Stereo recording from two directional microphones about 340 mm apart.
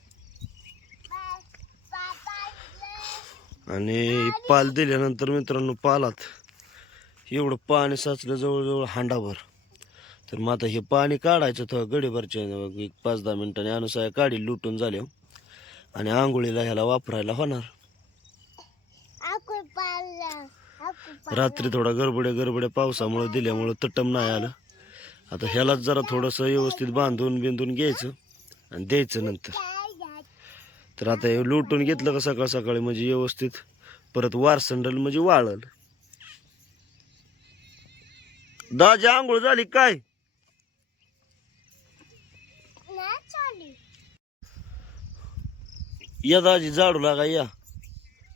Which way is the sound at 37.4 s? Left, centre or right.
Right.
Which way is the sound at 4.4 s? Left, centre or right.
Centre.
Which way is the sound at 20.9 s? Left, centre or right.
Centre.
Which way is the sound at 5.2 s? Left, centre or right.
Centre.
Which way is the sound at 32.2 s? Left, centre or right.
Centre.